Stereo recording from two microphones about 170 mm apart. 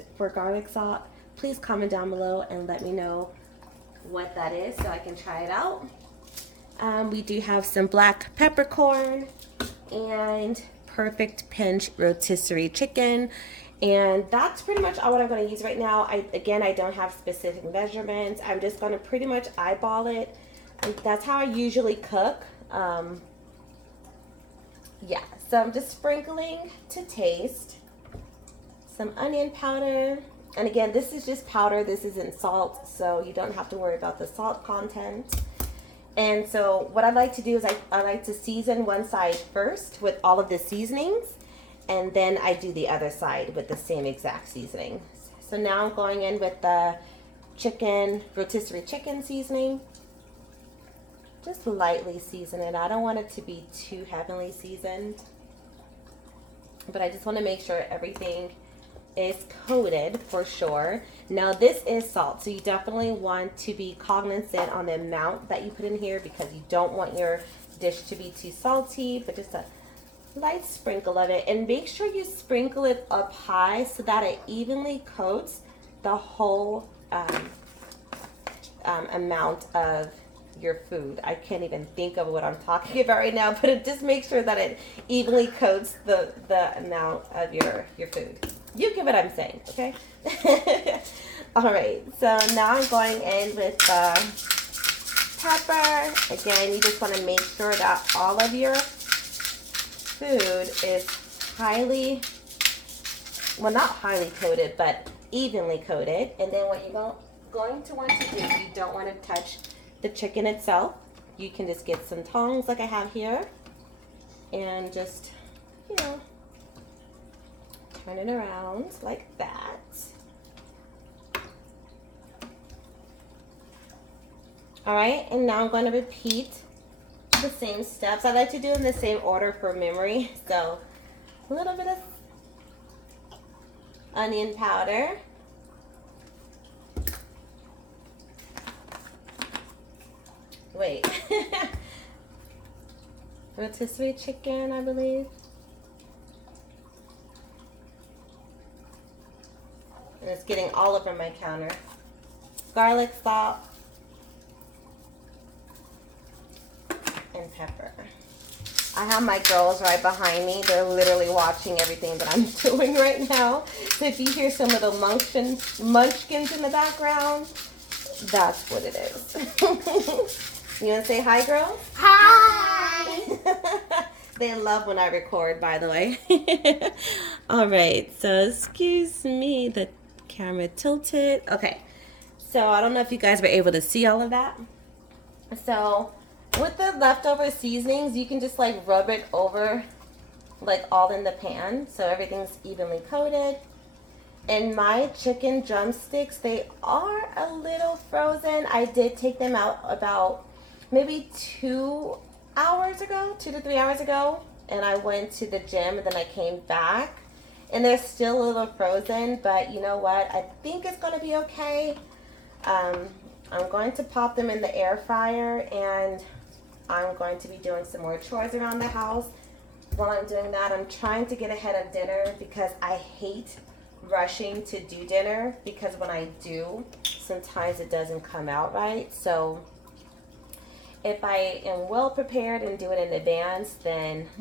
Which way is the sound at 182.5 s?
45° right (ahead or behind).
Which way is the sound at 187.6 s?
30° right (ahead or behind).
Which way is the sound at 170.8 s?
45° right (ahead or behind).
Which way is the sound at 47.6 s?
35° right (ahead or behind).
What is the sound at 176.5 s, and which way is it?
A woman's voice, 35° right (ahead or behind).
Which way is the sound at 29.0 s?
30° right (ahead or behind).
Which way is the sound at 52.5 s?
30° right (ahead or behind).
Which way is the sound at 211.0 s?
25° right (ahead or behind).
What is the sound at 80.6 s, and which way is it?
A woman's voice, 30° right (ahead or behind).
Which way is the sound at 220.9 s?
30° right (ahead or behind).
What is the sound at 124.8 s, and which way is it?
Speech, 30° right (ahead or behind).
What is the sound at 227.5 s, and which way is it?
A woman's voice, 30° right (ahead or behind).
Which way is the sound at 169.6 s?
30° right (ahead or behind).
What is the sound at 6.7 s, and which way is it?
Speech, 65° right (ahead or behind).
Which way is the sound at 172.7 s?
5° right (ahead or behind).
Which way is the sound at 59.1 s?
35° right (ahead or behind).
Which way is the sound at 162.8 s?
25° right (ahead or behind).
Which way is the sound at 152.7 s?
35° right (ahead or behind).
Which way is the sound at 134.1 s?
35° right (ahead or behind).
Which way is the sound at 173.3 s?
40° right (ahead or behind).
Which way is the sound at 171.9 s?
15° left (ahead or behind).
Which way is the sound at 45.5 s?
25° right (ahead or behind).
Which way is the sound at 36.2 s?
25° right (ahead or behind).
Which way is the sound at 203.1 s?
25° right (ahead or behind).